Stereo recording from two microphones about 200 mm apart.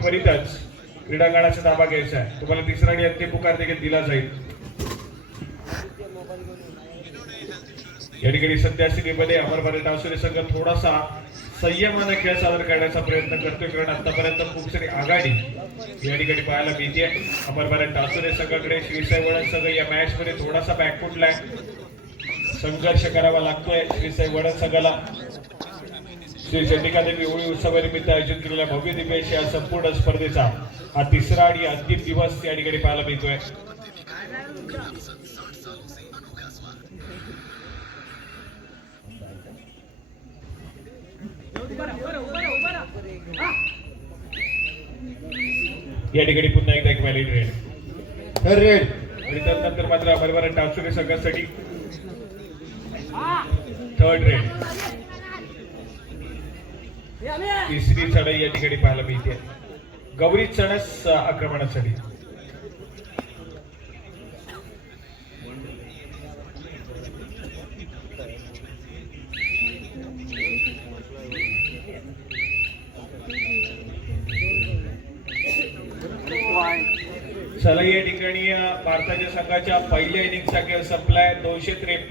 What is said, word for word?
त्वरितच क्रीडांगणाचा ताबा घ्यायचा आहे. तुम्हाला तिसरा आणि अंतिम पुकार देखील दिला जाईल. या ठिकाणी सध्या स्थितीमध्ये अमर भारत डावसरे संघ थोडासा संयमाने खेळ सादर करण्याचा प्रयत्न करतोय, कारण आतापर्यंत खूप सारी आघाडी या ठिकाणी पाहायला मिळते. अमर भारत डावसरे संघाकडे श्रीसाई वडद संघ या मॅच मध्ये थोडासा बॅकफुटलाय, संघर्ष करावा लागतोय श्रीसाई वडद संघाला. श्री चंडिका देवी होळी उत्सवानिमित्त आयोजित केलेल्या भव्य दिव्य या संपूर्ण स्पर्धेचा हा तिसरा आणि अंतिम दिवस या ठिकाणी पाहायला मिळतोय. या ठिकाणी पुन्हा एकदा एक व्हॅलिड रेड रेड आणि त्यानंतर मात्र अमर भारत डावसरे संघासाठी थर्ड रेड, तिसरी चढाई या ठिकाणी पाहायला मिळते गौरी चणस आक्रमणासाठी. चला या ठिकाणी भारताच्या संघाच्या पहिल्या इनिंगचा खेळ संपलाय. दोनशे त्रेपन्न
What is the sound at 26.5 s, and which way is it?
A man's voice, 35° left (ahead or behind).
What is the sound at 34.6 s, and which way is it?
Music, 55° right (ahead or behind).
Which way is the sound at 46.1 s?
35° left (ahead or behind).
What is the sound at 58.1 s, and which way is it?
A man's voice, 55° left (ahead or behind).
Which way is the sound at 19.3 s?
60° left (ahead or behind).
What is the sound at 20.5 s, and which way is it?
A man's voice, 55° left (ahead or behind).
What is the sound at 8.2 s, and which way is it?
A man's voice, 55° left (ahead or behind).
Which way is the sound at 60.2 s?
55° left (ahead or behind).